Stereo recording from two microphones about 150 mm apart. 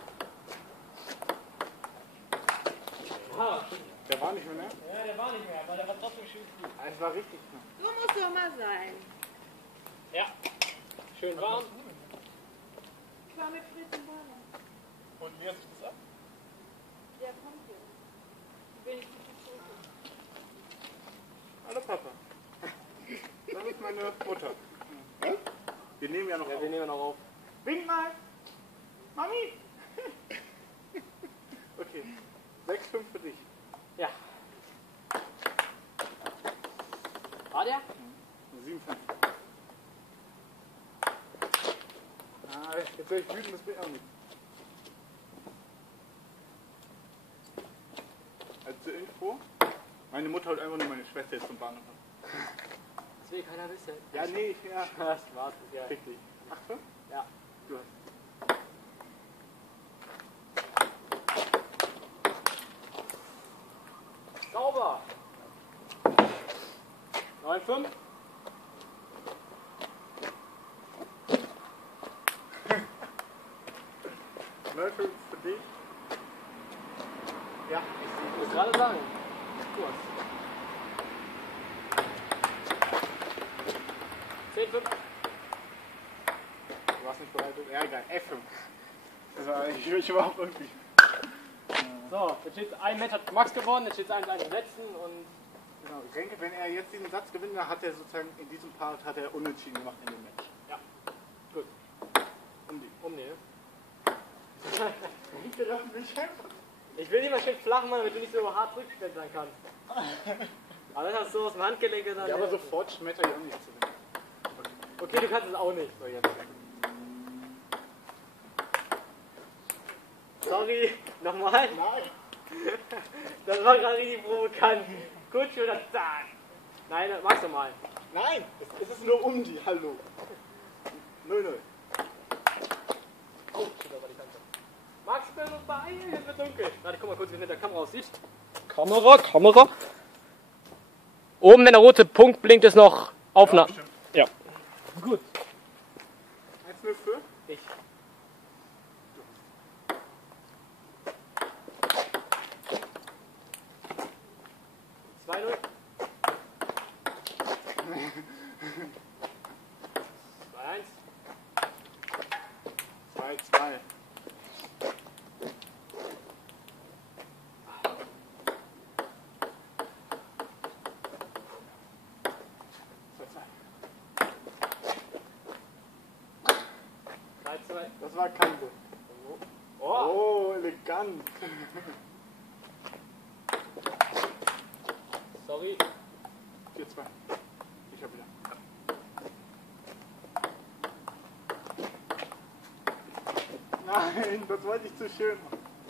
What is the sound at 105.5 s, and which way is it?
Speech, 20° left (ahead or behind).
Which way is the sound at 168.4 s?
15° left (ahead or behind).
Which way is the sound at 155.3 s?
15° right (ahead or behind).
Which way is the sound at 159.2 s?
25° right (ahead or behind).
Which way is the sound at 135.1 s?
20° right (ahead or behind).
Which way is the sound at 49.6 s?
10° right (ahead or behind).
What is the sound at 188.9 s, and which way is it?
Tick-tock, 10° left (ahead or behind).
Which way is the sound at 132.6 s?
20° right (ahead or behind).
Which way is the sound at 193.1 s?
20° right (ahead or behind).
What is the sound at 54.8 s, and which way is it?
Speech, 20° left (ahead or behind).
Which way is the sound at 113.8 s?
5° left (ahead or behind).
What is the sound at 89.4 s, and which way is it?
Speech, 20° right (ahead or behind).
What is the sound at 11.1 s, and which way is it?
Speech, 45° left (ahead or behind).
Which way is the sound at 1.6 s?
5° left (ahead or behind).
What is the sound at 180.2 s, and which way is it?
Speech, 25° left (ahead or behind).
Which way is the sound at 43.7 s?
20° right (ahead or behind).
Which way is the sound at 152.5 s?
30° right (ahead or behind).